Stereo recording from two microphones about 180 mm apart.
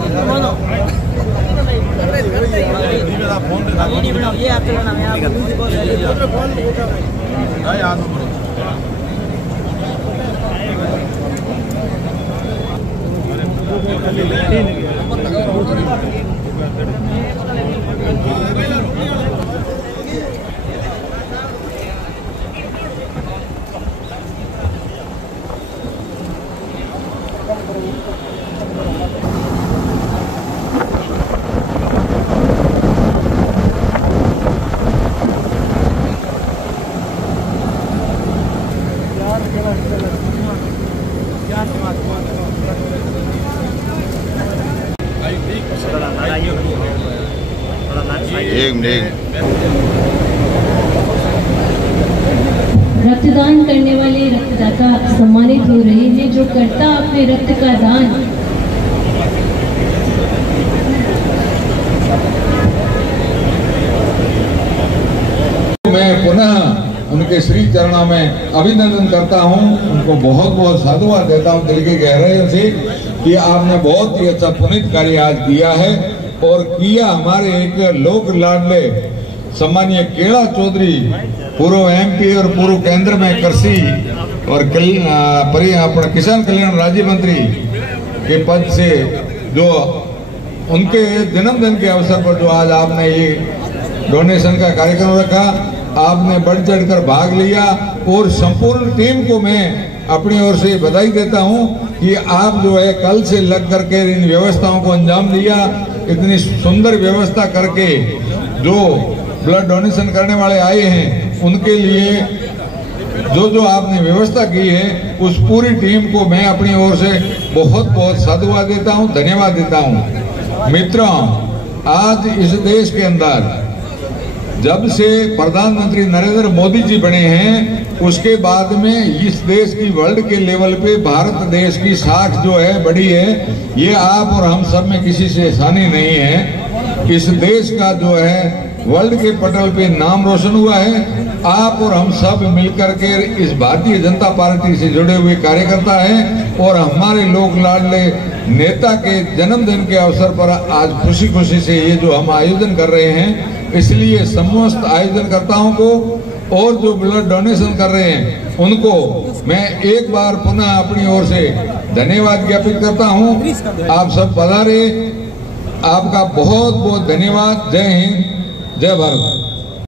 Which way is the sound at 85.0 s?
15° left (ahead or behind).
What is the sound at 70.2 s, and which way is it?
A man's voice, 45° left (ahead or behind).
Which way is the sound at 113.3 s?
25° left (ahead or behind).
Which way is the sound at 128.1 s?
25° left (ahead or behind).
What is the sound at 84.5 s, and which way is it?
A man's voice, 15° left (ahead or behind).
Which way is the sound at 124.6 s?
25° left (ahead or behind).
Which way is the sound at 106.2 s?
20° left (ahead or behind).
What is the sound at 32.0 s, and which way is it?
Vehicle, centre (ahead or behind).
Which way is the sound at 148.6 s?
25° left (ahead or behind).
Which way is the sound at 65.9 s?
50° left (ahead or behind).